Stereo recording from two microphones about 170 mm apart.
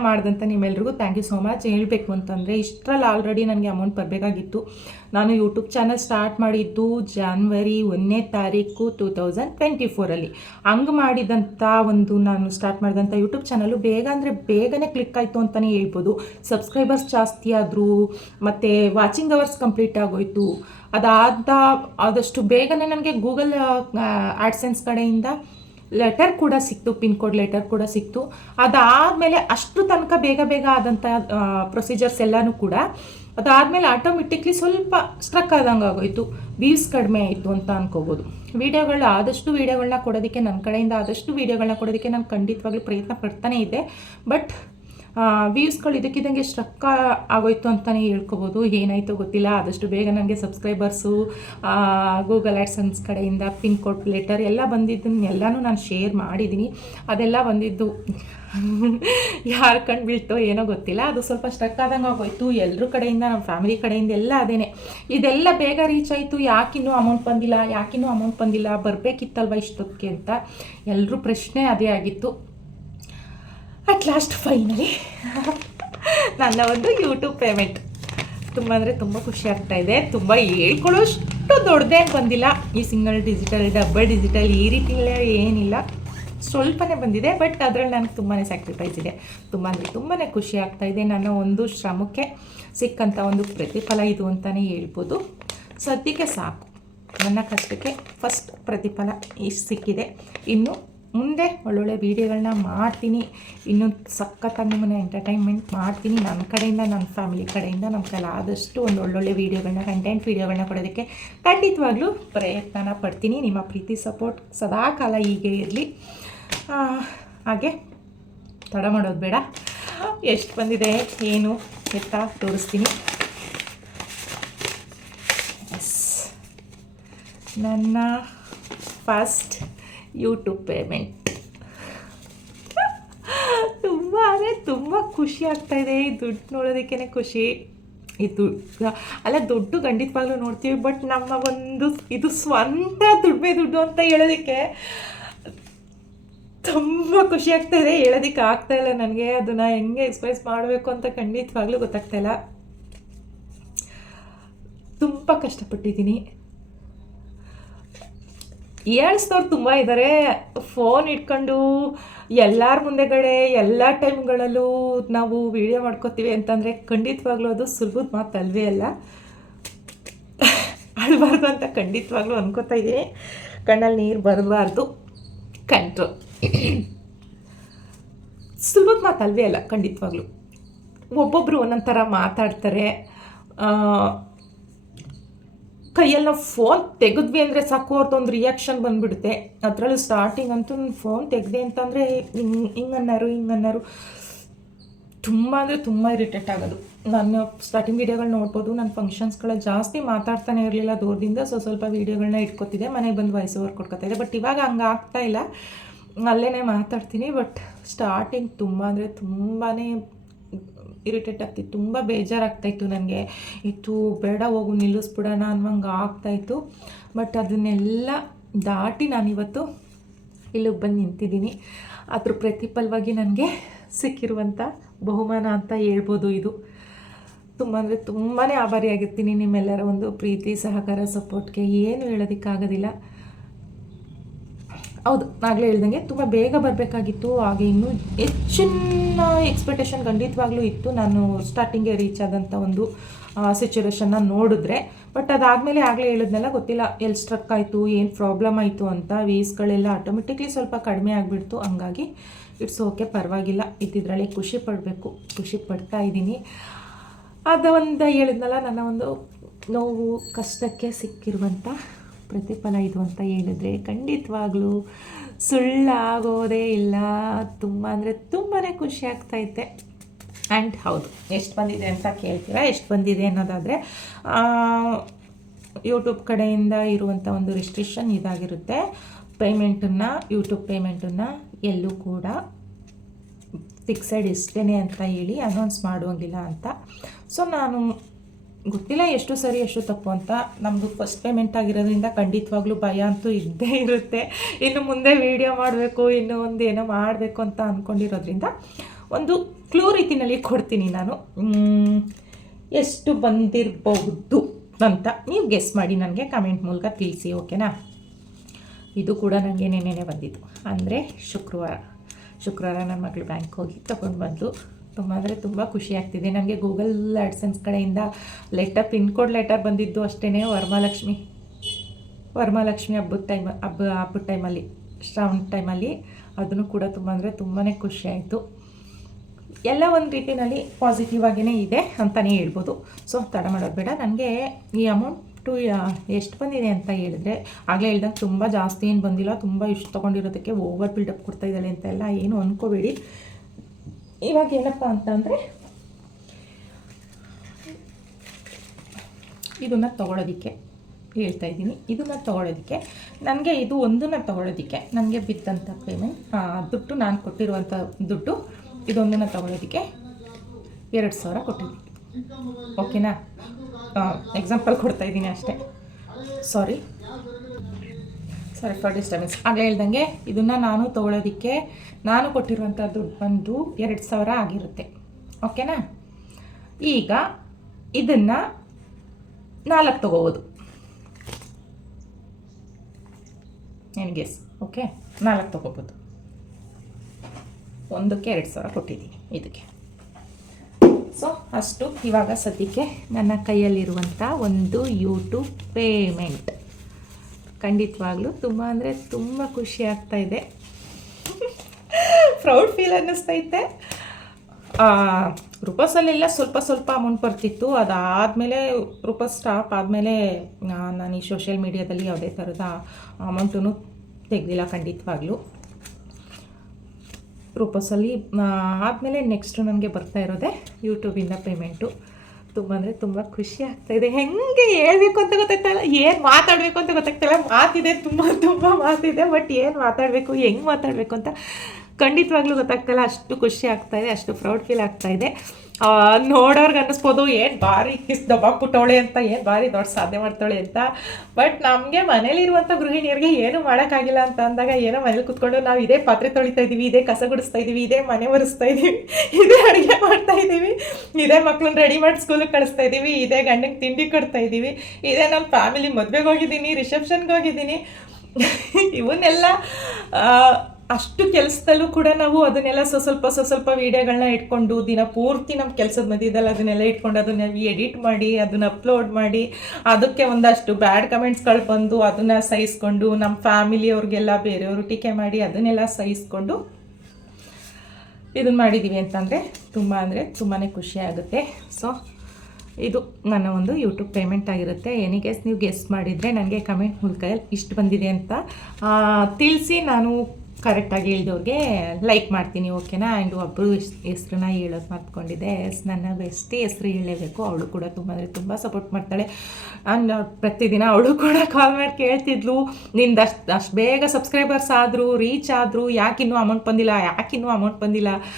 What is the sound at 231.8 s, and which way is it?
Speech, 5° left (ahead or behind).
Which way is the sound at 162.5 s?
10° left (ahead or behind).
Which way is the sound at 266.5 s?
5° left (ahead or behind).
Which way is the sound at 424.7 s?
5° left (ahead or behind).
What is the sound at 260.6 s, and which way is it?
A woman's voice, 10° left (ahead or behind).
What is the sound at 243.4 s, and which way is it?
Speech, 10° left (ahead or behind).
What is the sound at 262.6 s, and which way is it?
A woman's voice, centre (ahead or behind).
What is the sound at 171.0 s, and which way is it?
A woman's voice, 10° left (ahead or behind).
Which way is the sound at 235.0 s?
10° left (ahead or behind).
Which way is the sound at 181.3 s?
10° left (ahead or behind).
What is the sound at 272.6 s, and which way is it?
A woman's voice, 10° left (ahead or behind).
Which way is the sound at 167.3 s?
15° left (ahead or behind).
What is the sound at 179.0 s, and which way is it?
A woman's voice, 10° left (ahead or behind).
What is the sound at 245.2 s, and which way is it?
Speech, 10° left (ahead or behind).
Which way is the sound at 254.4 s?
10° left (ahead or behind).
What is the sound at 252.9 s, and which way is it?
A woman's voice, 45° right (ahead or behind).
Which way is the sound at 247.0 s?
10° left (ahead or behind).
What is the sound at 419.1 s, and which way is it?
Speech, 45° right (ahead or behind).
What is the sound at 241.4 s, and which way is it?
Speech, 10° left (ahead or behind).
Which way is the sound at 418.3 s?
10° left (ahead or behind).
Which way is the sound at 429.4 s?
10° left (ahead or behind).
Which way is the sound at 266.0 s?
10° right (ahead or behind).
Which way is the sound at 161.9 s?
45° right (ahead or behind).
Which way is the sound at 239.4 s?
10° left (ahead or behind).